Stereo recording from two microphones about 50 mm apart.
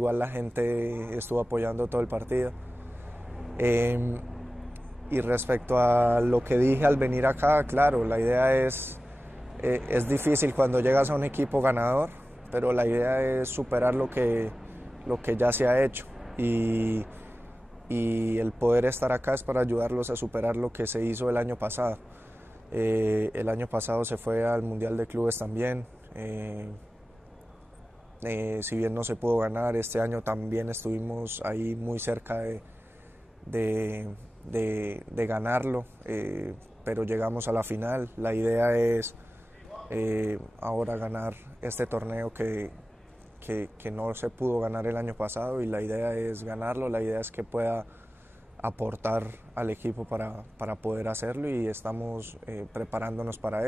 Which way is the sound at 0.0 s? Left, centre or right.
Right.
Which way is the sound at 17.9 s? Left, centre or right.
Right.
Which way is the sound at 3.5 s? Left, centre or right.
Right.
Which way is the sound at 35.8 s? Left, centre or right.
Right.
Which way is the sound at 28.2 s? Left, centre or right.
Right.